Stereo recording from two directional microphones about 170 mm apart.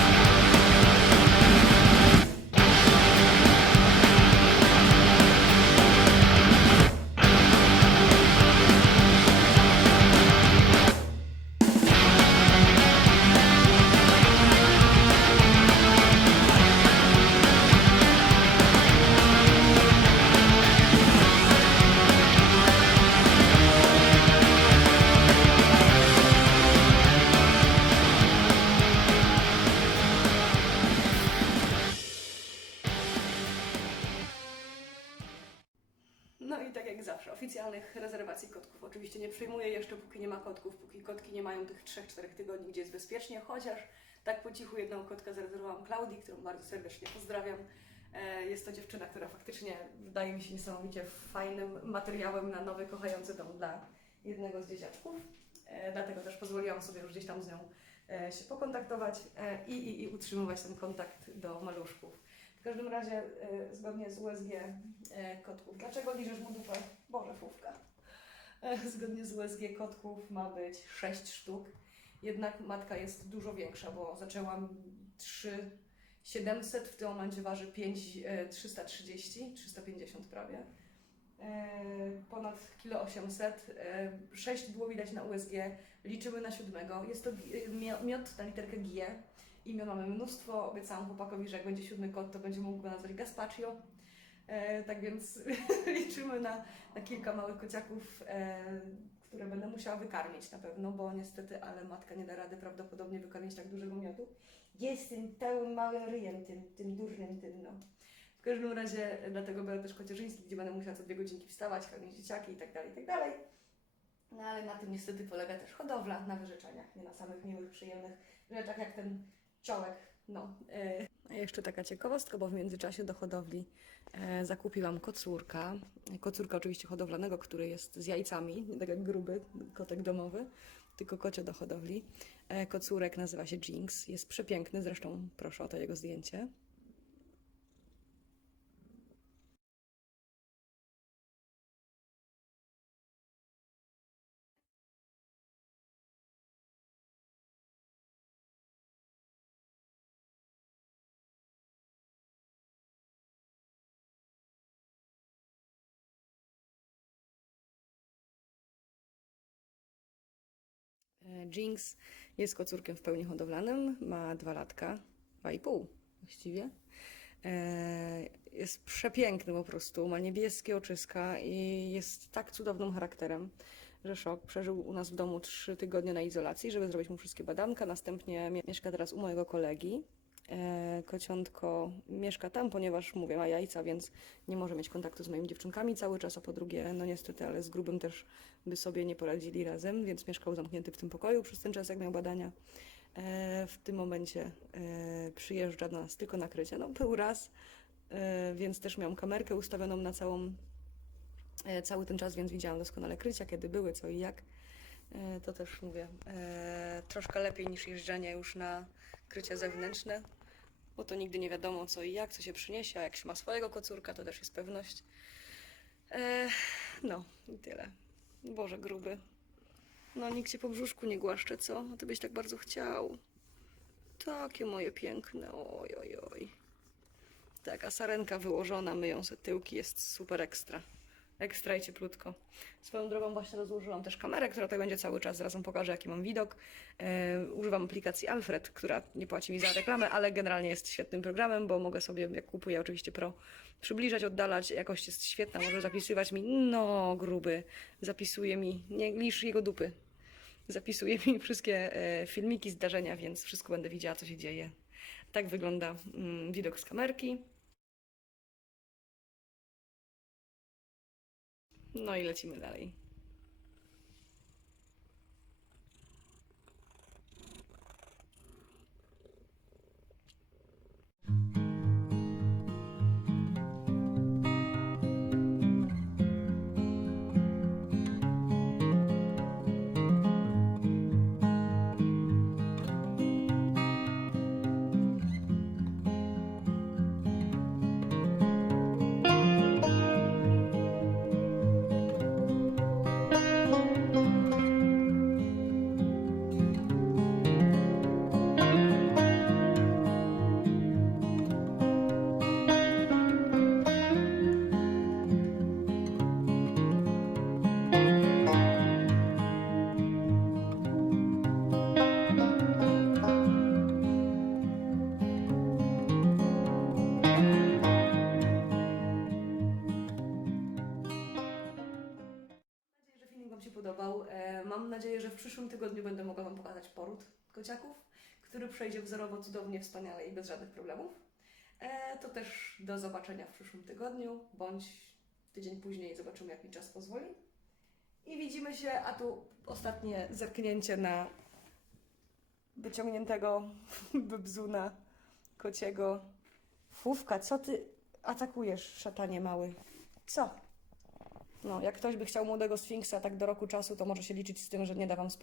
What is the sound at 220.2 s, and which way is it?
Speech, 15° right (ahead or behind).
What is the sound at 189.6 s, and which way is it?
Speech, 45° left (ahead or behind).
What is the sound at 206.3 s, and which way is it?
Speech, 5° left (ahead or behind).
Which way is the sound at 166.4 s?
30° left (ahead or behind).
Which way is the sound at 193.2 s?
40° left (ahead or behind).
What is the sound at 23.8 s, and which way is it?
Music, centre (ahead or behind).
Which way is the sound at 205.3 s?
15° left (ahead or behind).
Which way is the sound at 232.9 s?
20° right (ahead or behind).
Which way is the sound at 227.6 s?
15° right (ahead or behind).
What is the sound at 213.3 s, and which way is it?
Speech, 5° right (ahead or behind).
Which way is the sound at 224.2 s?
10° right (ahead or behind).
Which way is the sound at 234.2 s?
Centre (ahead or behind).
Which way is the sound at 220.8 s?
Centre (ahead or behind).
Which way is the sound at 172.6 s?
20° left (ahead or behind).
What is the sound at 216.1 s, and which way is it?
Speech, centre (ahead or behind).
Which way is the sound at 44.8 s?
5° left (ahead or behind).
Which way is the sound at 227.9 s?
5° right (ahead or behind).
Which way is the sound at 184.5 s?
20° left (ahead or behind).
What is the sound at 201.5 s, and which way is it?
Speech, 45° left (ahead or behind).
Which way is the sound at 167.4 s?
50° left (ahead or behind).